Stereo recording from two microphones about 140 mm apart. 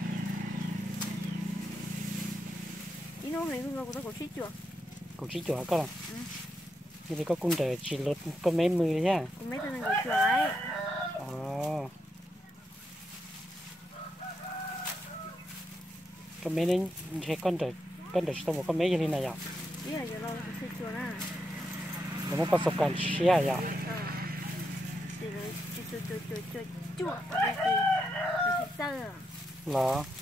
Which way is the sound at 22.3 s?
20° right (ahead or behind).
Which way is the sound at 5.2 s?
5° right (ahead or behind).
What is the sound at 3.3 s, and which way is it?
Speech, 10° left (ahead or behind).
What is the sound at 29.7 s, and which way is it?
Speech, centre (ahead or behind).